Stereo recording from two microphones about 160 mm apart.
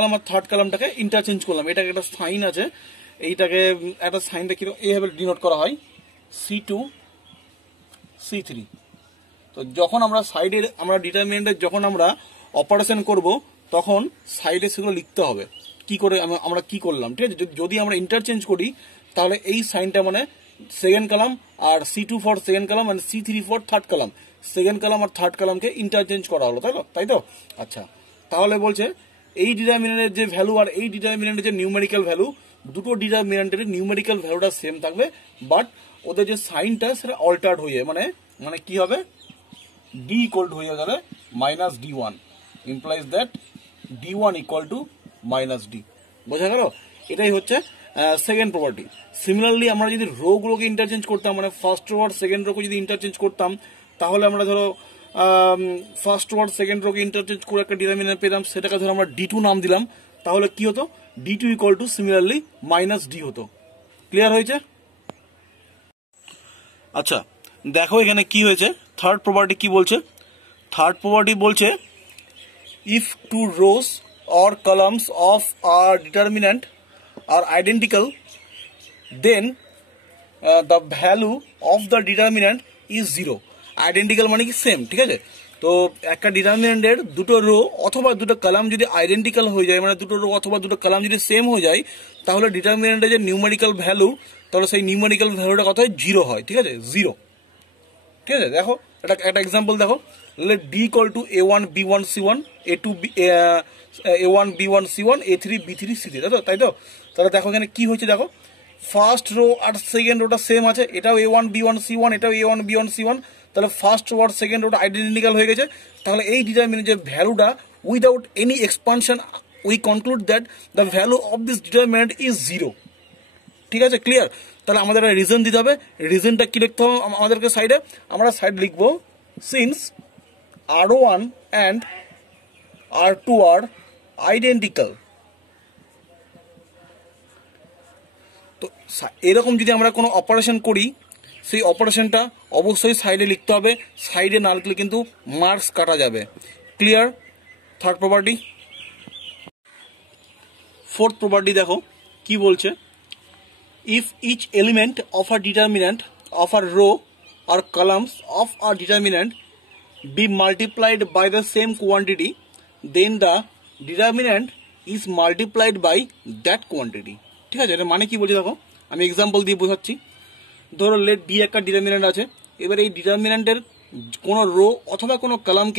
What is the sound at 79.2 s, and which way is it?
Speech, 75° left (ahead or behind).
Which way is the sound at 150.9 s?
70° left (ahead or behind).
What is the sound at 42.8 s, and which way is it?
A man's voice, 40° left (ahead or behind).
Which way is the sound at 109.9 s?
90° left.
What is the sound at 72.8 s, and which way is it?
Speech, 80° left.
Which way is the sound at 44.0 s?
40° left (ahead or behind).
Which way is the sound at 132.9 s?
70° left (ahead or behind).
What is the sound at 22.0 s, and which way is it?
Speech, 60° left (ahead or behind).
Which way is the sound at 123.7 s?
85° left.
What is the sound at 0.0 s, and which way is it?
Speech, 65° left (ahead or behind).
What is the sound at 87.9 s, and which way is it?
A man's voice, 80° left.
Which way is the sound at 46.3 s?
70° left (ahead or behind).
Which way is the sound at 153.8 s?
70° left (ahead or behind).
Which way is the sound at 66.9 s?
45° left (ahead or behind).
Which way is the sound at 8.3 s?
40° left (ahead or behind).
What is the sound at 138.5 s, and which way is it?
Speech, 85° left.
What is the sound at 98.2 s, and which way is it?
Speech, 80° left.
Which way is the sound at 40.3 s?
40° left (ahead or behind).